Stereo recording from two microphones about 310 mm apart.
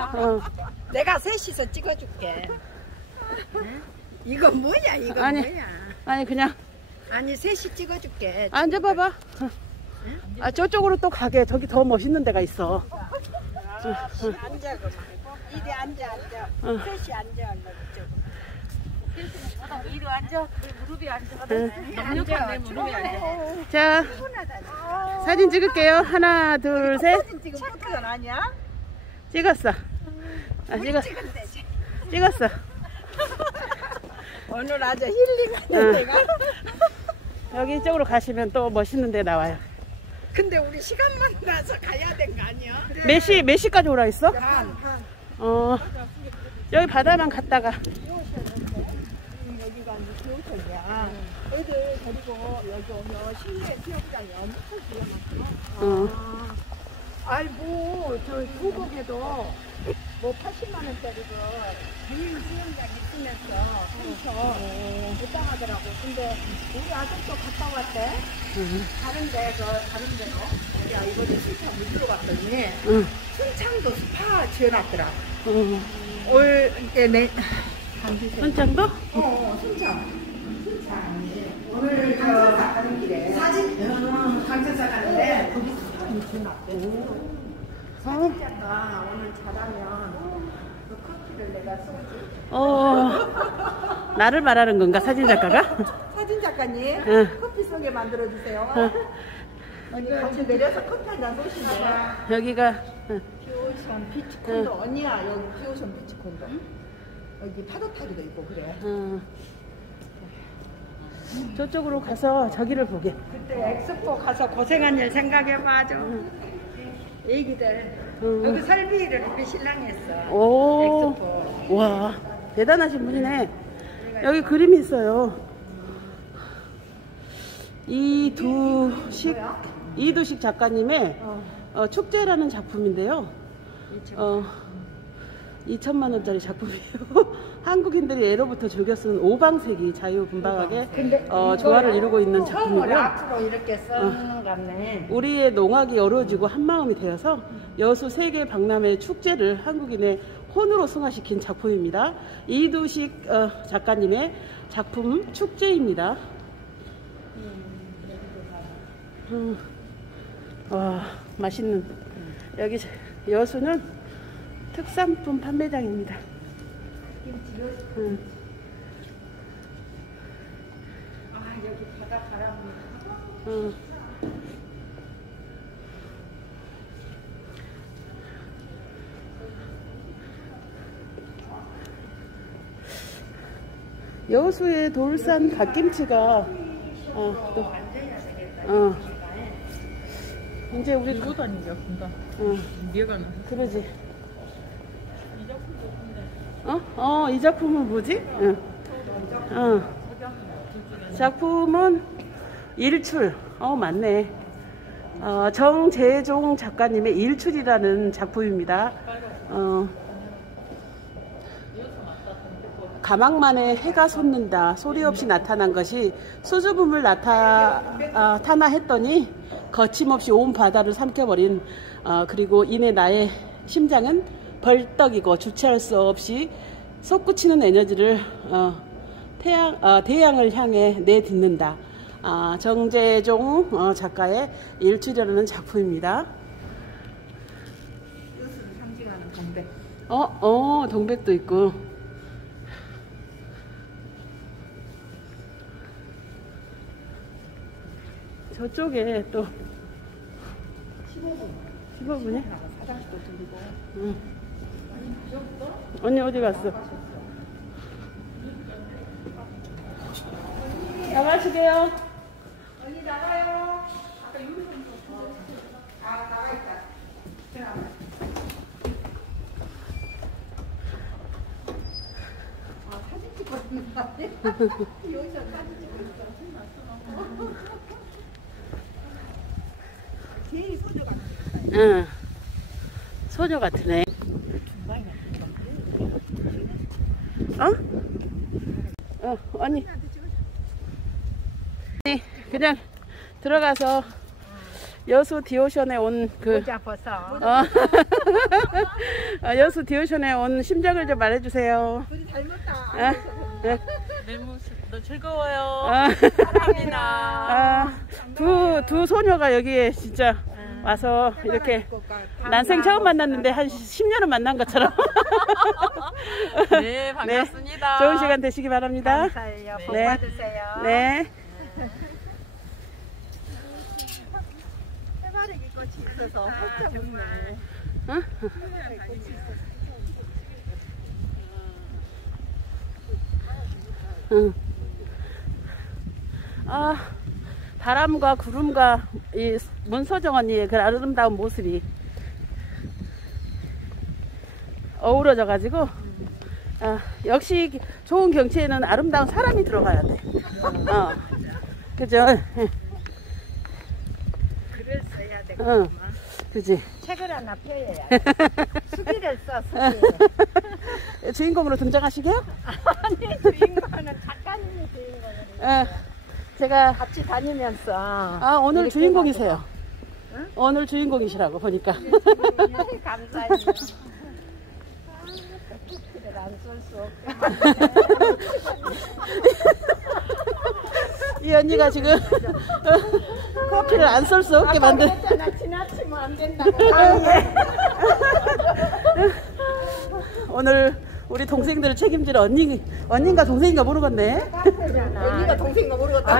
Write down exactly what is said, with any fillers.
어. 내가 셋이서 찍어줄게. 응? 이거 뭐야 이거 아니, 뭐야? 아니 그냥. 아니 셋이 찍어줄게. 앉아봐봐. 어. 응? 아 저쪽으로 또 가게. 저기 더 멋있는 데가 있어. 아, 응. 앉아 그만. 이리 앉아 앉아. 어. 셋이 앉아 얼른 이쪽으로. 이리 앉아. 무릎이 앉아. 넉넉한데 무릎이 앉아. 자 사진 찍을게요. 하나 둘 셋. 사진 찍은 포토는 아니야? 찍었어. 아, 찍었, 찍었어. 오늘 아주 힐링하는 데가. 여기 이쪽으로 가시면 또 멋있는 데 나와요. 근데 우리 시간만 나서 가야 된 거 아니야? 그래. 몇 시, 몇 시까지 오라 했어? 한, 한. 어, 여기 바다만 갔다가. 여기가 기호천이야. 애들 데리고 여기 오면 실내 수영장이 엄청 길어놨어. 어. 아이고, 저 소국에도 뭐 팔십만 원짜리도 개인 수영장 있으면서 펜션 못당하더라고. 근데 우리 아들도 갔다 왔대. 응. 다른데 그 다른 데로. 야 이번에 순창 못 들어갔더니 응. 순창도 스파 지어놨더라. 응. 올 내 순창도? 어, 어 순창. 순창. 오늘 강천사 가는 길에 사진. 응. 강천사 가는데 거기 스파 지어놨대. 사진자가 오늘 잘하면 그 커피를 내가 쏘지. 어, 나를 말하는 건가 사진작가가? 사진작가님 응. 커피 쏘게 만들어주세요. 응. 언니 같이 내려서 커피 한잔 쏘시네요. 여기가 응. 비오션 비치콘도. 응. 언니야 여기 비오션 비치콘도. 응? 여기 파도 타기도 있고 그래. 응. 저쪽으로 가서 저기를 보게. 그때 엑스포 가서 고생한 일 생각해봐 좀. 응. 애기들 음. 여기 설비를 우리 신랑이 했어. 오, 엑스포. 와 대단하신 분이네. 여기 그림이 있어요. 이두식 이두식 작가님의 어. 어, 축제라는 작품인데요. 어, 이천만 원짜리 작품이에요. 한국인들이 예로부터 즐겨 쓰는 오방색이 자유분방하게 어, 조화를 이루고 있는 작품이고요. 앞으로 이렇게 쓰는 같네. 어, 우리의 농악이 어우러지고 한마음이 되어서 여수 세계 박람회 축제를 한국인의 혼으로 승화시킨 작품입니다. 이두식 어, 작가님의 작품 축제입니다. 음, 와 맛있는. 여기 여수는 특산품 판매장입니다. 응. 아 여기 바다 바람. 응. 여수의 돌산 갓김치가 어, 또, 어. 이제 우리 들고 다니자 군다. 어. 이해가 나. 그러지. 어? 어, 이 작품은 뭐지? 응. 어. 작품은 일출. 어, 맞네. 어, 정재종 작가님의 일출이라는 작품입니다. 어. 가망만에 해가 솟는다 소리 없이 나타난 것이 수줍음을 나타나 했더니 거침없이 온 바다를 삼켜버린 어, 그리고 이내 나의 심장은 벌떡이고 주체할 수 없이 솟구치는 에너지를 어, 태양, 어, 대양을 향해 내딛는다. 아, 정재종 어, 작가의 일출이라는 작품입니다. 뜻을 상징하는 동백. 어, 어, 동백도 있고. 저쪽에 또 십오 분. 십오 분이? 화장실도 들리고. 응. 언니 어디 갔어? 나가시게요. 언니 나가요. 아까 유리선 어. 아 나가 있다. 아 사진 찍고 있는 거 아니야? 여기서 사진 찍고 있어. 제일 소녀 같네. 응. 소녀 같으네. 어? 어 언니. 그냥 들어가서 여수 디오션에 온 그 어. 여수 디오션에 온 심정을 좀 말해주세요. 우리 닮았다. 어? 내 모습 너 즐거워요. 어. 사랑합니다. 두, 두 소녀가 여기에 진짜 와서 이렇게 난생 처음 만났는데 한 십 년은 만난 것처럼. 네 반갑습니다. 네, 좋은 시간 되시기 바랍니다. 감사해요. 복 네. 받으세요. 네. 해바라기 꽃이 있어서 혼자 먹네. 응? 응. 아, 바람과 구름과 이 문소정 언니의 그 아름다운 모습이 어우러져 가지고 아, 역시 좋은 경치에는 아름다운 사람이 들어가야 돼. 어. 그죠? 글을 써야 되겠구만. 어. 그지? 책을 하나 펴야 수기를 써, 수기. 주인공으로 등장하시게요? 아니, 주인공은 작가님이 주인공이에요. 어. 제가 같이 다니면서. 아, 오늘 주인공이세요. 응? 오늘 주인공이시라고 보니까. 감사해요. 안 쏠 수 없구만. 이 언니가 지금 커피를 안 쏠 수 없게 만든. 지나치면 안 된다고. 오늘 우리 동생들을 책임질 언니, 언니인가 동생인가 모르겠네. 언니가 동생인가 모르겠다.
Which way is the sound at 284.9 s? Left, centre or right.
Right.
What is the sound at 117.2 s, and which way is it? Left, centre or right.
A man's voice, right.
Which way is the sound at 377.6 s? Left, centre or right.
Centre.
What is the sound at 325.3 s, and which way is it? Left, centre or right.
Vehicle, right.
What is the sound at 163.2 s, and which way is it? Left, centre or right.
Speech, centre.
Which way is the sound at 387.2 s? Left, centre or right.
Centre.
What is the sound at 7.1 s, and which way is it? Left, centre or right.
Speech, right.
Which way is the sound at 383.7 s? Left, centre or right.
Centre.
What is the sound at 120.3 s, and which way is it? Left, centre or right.
A man's voice, centre.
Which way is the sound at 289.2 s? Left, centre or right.
Centre.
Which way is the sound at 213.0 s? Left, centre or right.
Centre.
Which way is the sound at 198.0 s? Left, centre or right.
Centre.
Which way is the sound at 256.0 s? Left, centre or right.
Centre.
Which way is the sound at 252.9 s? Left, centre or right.
Centre.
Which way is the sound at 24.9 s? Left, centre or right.
Centre.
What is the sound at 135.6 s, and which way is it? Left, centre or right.
Speech, centre.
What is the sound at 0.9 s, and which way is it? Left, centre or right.
Speech, centre.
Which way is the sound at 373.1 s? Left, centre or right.
Centre.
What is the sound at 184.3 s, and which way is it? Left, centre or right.
A woman's voice, centre.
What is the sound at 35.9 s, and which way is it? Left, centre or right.
Speech, centre.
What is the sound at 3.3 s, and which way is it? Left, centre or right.
Speech, right.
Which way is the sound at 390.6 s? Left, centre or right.
Centre.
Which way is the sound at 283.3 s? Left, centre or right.
Centre.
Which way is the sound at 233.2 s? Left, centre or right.
Centre.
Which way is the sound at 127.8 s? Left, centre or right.
Centre.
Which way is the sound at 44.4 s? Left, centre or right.
Right.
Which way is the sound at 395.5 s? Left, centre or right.
Centre.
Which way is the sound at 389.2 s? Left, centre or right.
Centre.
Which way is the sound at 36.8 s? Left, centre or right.
Centre.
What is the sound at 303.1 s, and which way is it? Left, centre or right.
Fowl, centre.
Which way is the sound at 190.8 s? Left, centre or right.
Centre.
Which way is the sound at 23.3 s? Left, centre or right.
Centre.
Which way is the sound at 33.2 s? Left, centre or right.
Centre.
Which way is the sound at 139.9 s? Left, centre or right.
Centre.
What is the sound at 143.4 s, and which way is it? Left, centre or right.
A woman's voice, centre.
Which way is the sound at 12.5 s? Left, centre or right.
Centre.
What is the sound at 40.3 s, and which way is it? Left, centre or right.
Speech, right.